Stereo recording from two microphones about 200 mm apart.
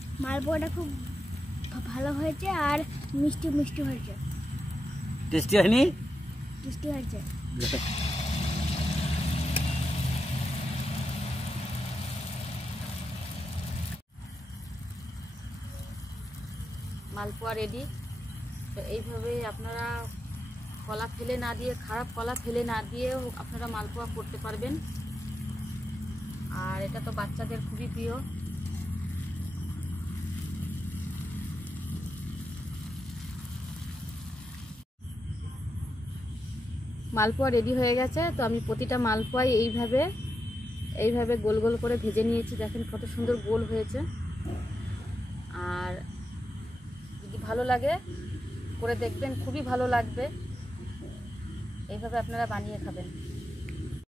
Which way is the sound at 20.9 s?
Centre (ahead or behind).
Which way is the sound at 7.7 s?
30° left (ahead or behind).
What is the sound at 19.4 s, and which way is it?
Speech, centre (ahead or behind).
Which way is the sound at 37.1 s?
15° left (ahead or behind).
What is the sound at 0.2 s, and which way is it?
Speech, 5° left (ahead or behind).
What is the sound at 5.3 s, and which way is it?
Speech, centre (ahead or behind).